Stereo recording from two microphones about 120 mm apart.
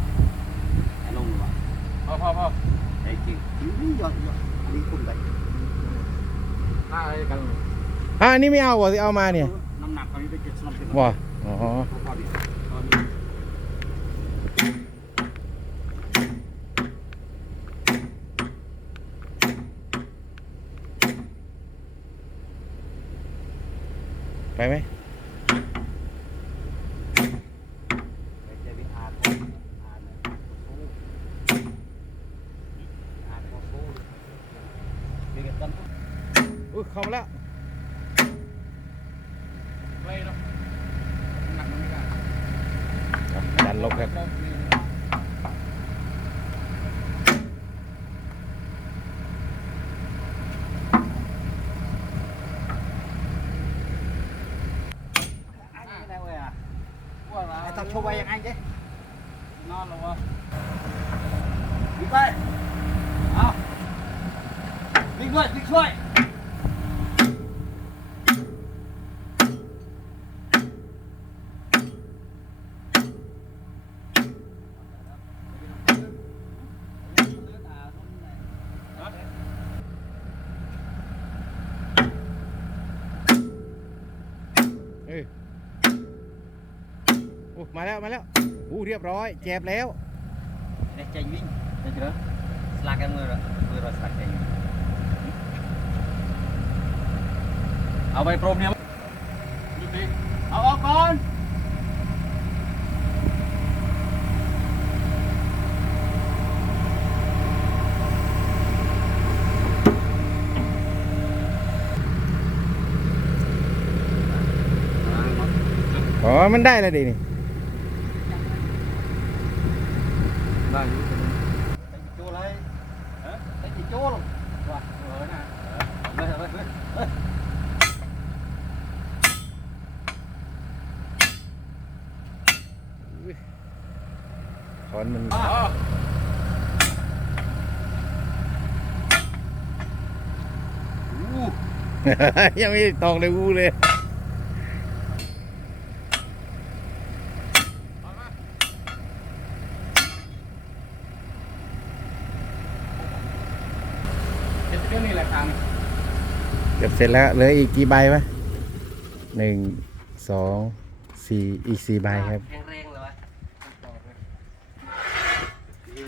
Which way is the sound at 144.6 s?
20° right (ahead or behind).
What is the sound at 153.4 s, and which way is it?
Vehicle, 85° right.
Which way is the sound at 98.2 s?
Centre (ahead or behind).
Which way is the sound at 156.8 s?
20° right (ahead or behind).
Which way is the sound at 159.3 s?
30° right (ahead or behind).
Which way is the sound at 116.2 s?
10° right (ahead or behind).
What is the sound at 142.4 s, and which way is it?
Speech, 25° right (ahead or behind).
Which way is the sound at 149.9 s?
5° right (ahead or behind).